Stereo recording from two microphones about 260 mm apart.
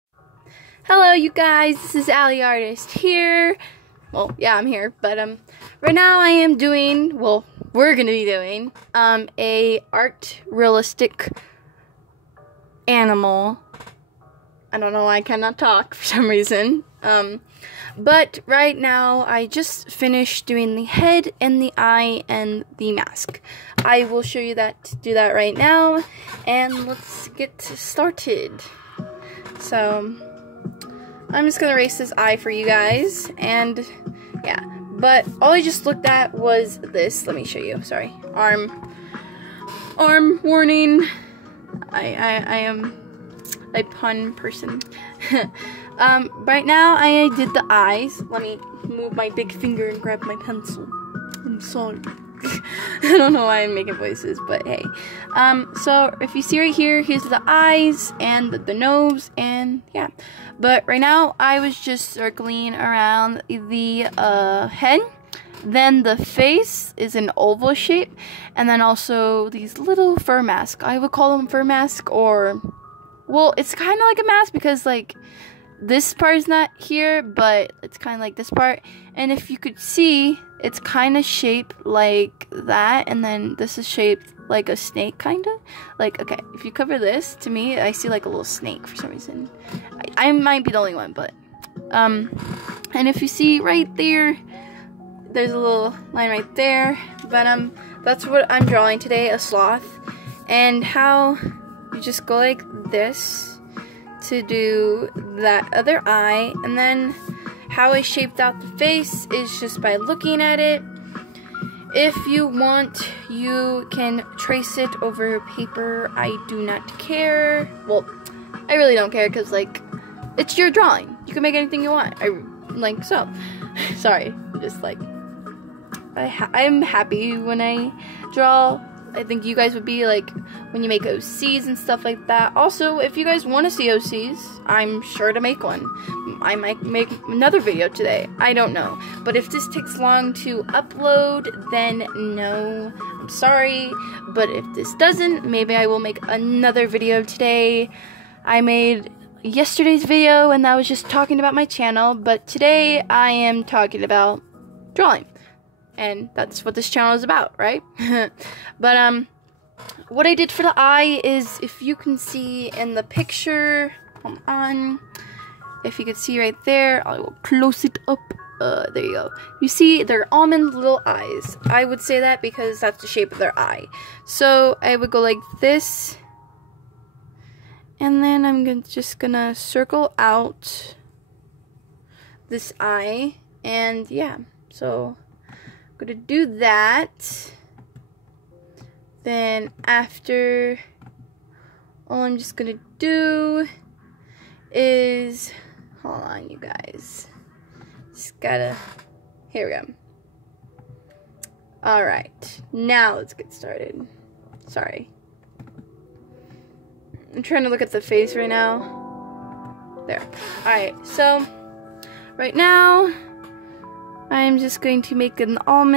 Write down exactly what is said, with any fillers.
Hello you guys, this is Allie Artist here. Well, yeah, I'm here, but um, right now I am doing, well, we're gonna be doing, um, a art realistic animal. I don't know why I cannot talk for some reason. Um, but right now I just finished doing the head and the eye and the mask. I will show you that, do that right now, and let's get started. So, I'm just gonna erase this eye for you guys, and yeah, but all I just looked at was this. Let me show you, sorry. Arm, arm warning. I, I, I am a pun person. um, right now I did the eyes. Let me move my big finger and grab my pencil. I'm sorry. I don't know why I'm making voices, but hey. Um, so if you see right here, here's the eyes and the, the nose, and yeah. But right now, I was just circling around the uh, head. Then the face is an oval shape, and then also these little fur masks. I would call them fur mask, or, well, it's kind of like a mask because like this part is not here, but it's kind of like this part. And if you could see, it's kind of shaped like that, and then this is shaped like a snake, kind of. Like, okay, if you cover this, to me, I see like a little snake for some reason. I, I might be the only one, but, um, and if you see right there, there's a little line right there, but, um, that's what I'm drawing today, a sloth, and how you just go like this to do that other eye, and then how I shaped out the face is just by looking at it. If you want, you can trace it over paper. I do not care. Well, I really don't care because, like, it's your drawing. You can make anything you want. I, like, so. Sorry. Just, like, I ha I'm happy when I draw. I think you guys would be, like, when you make O Cs and stuff like that. Also, if you guys want to see O Cs, I'm sure to make one. I might make another video today. I don't know. But if this takes long to upload, then no. I'm sorry. But if this doesn't, maybe I will make another video today. I made yesterday's video, and that was just talking about my channel. But today, I am talking about drawing. And that's what this channel is about, right? But, um, what I did for the eye is, if you can see in the picture, hold on, if you could see right there, I will close it up, uh, there you go. You see, they're almond little eyes. I would say that because that's the shape of their eye. So, I would go like this, and then I'm gonna, just gonna circle out this eye, and yeah, so gonna do that. Then after, all I'm just gonna do is, hold on you guys, just gotta, here we go. Alright, now let's get started. Sorry, I'm trying to look at the face right now. There. Alright, so right now I'm just going to make an almond.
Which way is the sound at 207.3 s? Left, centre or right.
Right.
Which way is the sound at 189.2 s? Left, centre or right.
Right.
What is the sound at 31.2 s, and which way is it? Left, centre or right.
Speech, right.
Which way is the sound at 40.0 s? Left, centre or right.
Right.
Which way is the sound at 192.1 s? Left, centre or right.
Right.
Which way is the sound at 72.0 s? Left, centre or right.
Right.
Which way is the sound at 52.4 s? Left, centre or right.
Right.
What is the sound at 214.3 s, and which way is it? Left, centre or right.
Speech, right.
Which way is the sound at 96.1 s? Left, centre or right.
Right.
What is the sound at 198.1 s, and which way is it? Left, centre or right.
Speech, right.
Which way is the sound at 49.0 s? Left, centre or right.
Right.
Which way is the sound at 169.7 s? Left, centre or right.
Right.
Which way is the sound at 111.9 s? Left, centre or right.
Right.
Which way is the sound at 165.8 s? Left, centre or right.
Right.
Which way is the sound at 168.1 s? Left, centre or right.
Right.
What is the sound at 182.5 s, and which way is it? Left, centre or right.
A woman's voice, right.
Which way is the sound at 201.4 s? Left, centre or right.
Right.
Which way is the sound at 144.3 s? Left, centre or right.
Right.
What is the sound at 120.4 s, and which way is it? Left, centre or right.
Speech, right.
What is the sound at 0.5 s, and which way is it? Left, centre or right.
A woman's voice, right.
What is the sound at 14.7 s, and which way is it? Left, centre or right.
A woman's voice, right.